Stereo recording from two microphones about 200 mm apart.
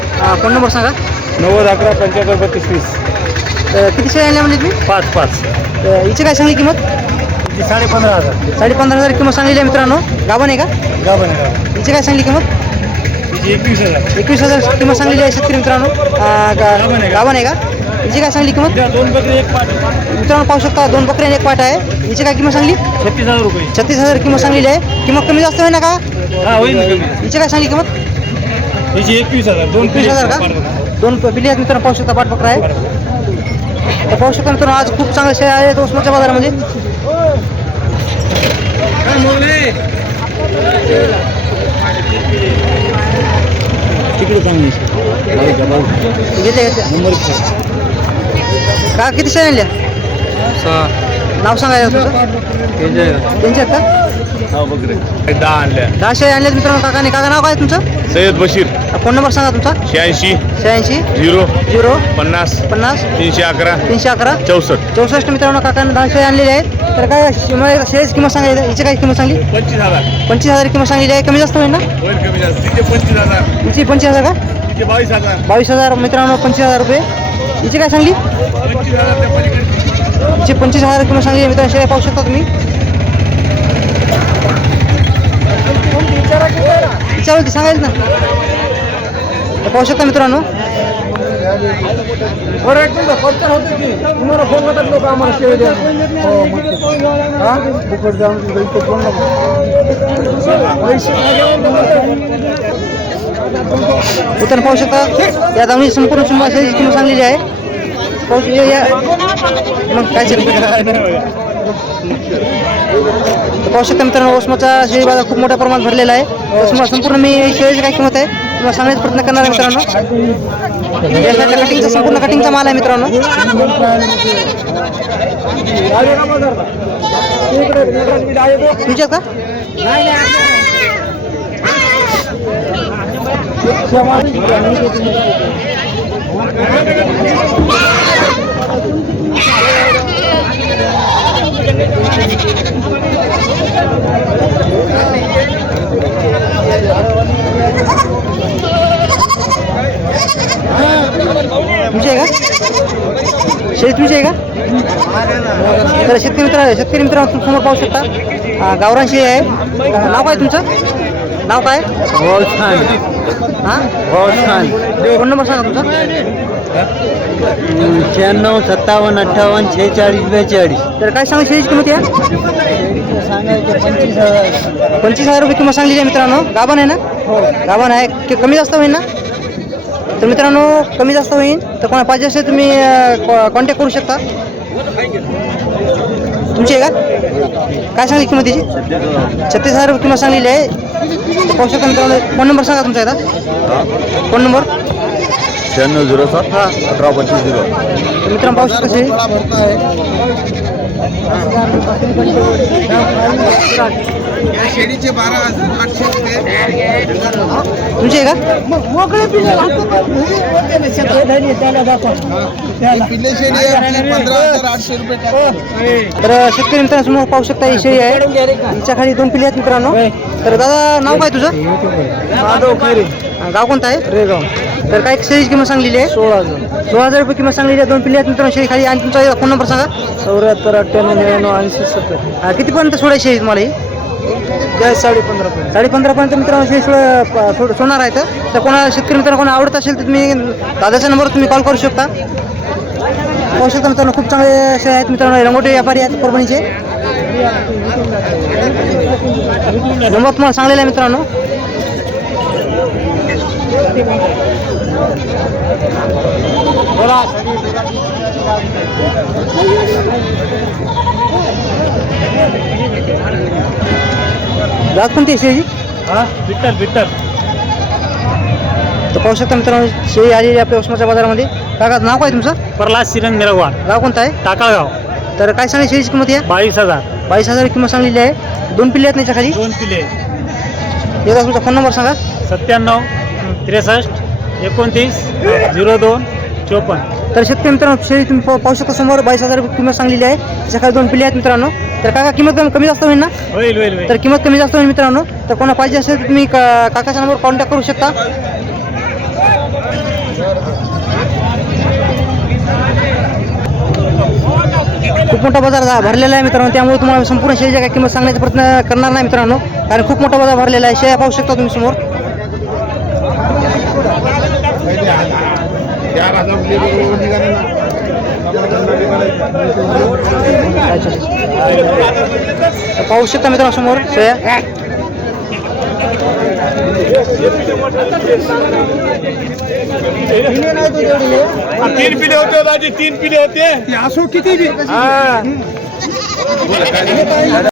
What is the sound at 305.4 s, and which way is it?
A man's voice, centre (ahead or behind).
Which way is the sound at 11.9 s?
Centre (ahead or behind).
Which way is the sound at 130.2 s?
55° left (ahead or behind).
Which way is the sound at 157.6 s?
10° right (ahead or behind).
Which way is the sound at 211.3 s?
45° right (ahead or behind).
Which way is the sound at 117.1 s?
5° right (ahead or behind).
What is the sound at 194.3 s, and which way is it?
Speech, centre (ahead or behind).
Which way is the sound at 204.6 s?
55° right (ahead or behind).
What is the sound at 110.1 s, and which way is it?
Speech, 5° right (ahead or behind).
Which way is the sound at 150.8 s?
25° right (ahead or behind).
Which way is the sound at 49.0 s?
Centre (ahead or behind).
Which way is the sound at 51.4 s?
Centre (ahead or behind).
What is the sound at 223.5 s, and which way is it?
Speech, centre (ahead or behind).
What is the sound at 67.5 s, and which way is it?
Speech, 10° right (ahead or behind).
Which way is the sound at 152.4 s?
30° right (ahead or behind).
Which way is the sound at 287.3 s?
10° right (ahead or behind).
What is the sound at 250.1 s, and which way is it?
Speech, 5° right (ahead or behind).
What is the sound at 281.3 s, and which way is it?
A man's voice, centre (ahead or behind).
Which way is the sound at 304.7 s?
25° right (ahead or behind).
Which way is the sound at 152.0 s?
10° right (ahead or behind).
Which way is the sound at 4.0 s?
5° left (ahead or behind).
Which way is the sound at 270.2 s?
5° right (ahead or behind).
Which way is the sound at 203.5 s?
45° left (ahead or behind).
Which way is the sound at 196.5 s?
Centre (ahead or behind).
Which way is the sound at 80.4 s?
Centre (ahead or behind).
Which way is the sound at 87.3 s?
5° left (ahead or behind).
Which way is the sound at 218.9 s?
10° left (ahead or behind).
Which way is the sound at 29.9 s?
Centre (ahead or behind).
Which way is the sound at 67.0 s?
10° right (ahead or behind).